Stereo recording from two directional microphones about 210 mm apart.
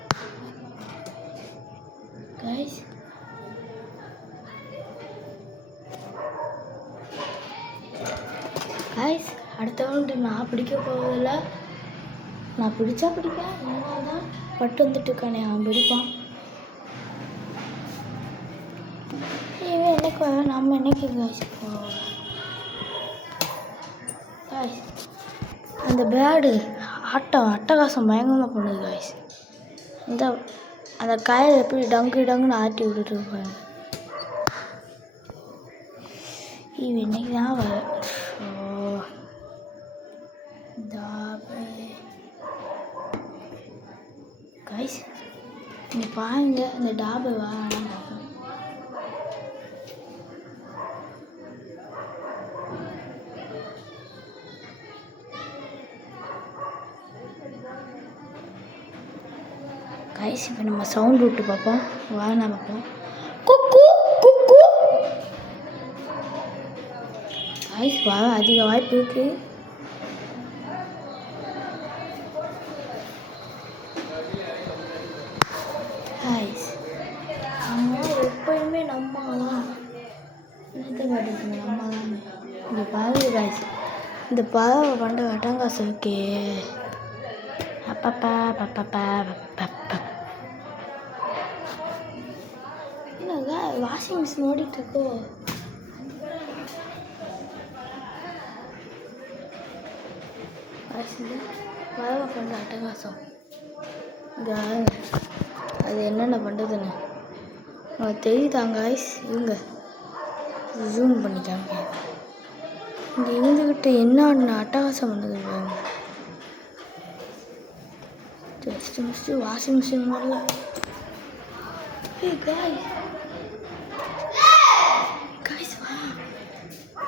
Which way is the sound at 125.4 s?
50° left (ahead or behind).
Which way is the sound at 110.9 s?
15° right (ahead or behind).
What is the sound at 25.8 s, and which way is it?
A woman's voice, 10° right (ahead or behind).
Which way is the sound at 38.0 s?
5° left (ahead or behind).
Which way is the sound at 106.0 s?
10° right (ahead or behind).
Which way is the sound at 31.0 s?
5° right (ahead or behind).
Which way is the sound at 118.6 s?
5° left (ahead or behind).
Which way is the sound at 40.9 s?
15° left (ahead or behind).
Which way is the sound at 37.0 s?
5° left (ahead or behind).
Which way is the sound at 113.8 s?
5° left (ahead or behind).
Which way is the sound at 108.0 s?
5° right (ahead or behind).